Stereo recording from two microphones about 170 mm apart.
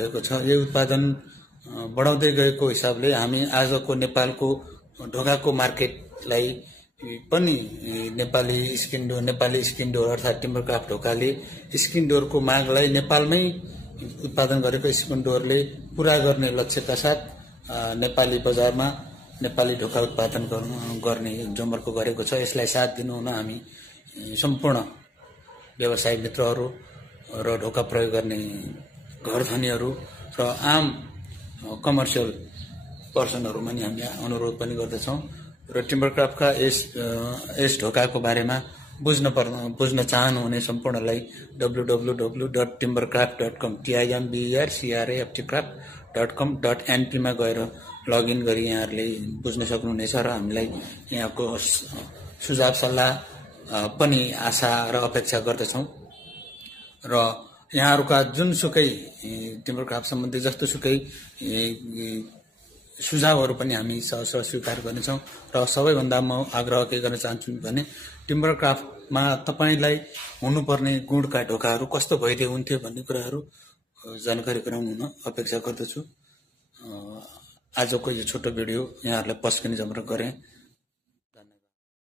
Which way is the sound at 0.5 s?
15° left (ahead or behind).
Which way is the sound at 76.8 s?
20° left (ahead or behind).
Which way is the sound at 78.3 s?
20° left (ahead or behind).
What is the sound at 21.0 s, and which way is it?
Speech, 10° left (ahead or behind).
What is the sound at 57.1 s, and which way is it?
A man's voice, 15° left (ahead or behind).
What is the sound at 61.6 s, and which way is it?
A man's voice, 15° left (ahead or behind).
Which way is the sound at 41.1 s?
15° left (ahead or behind).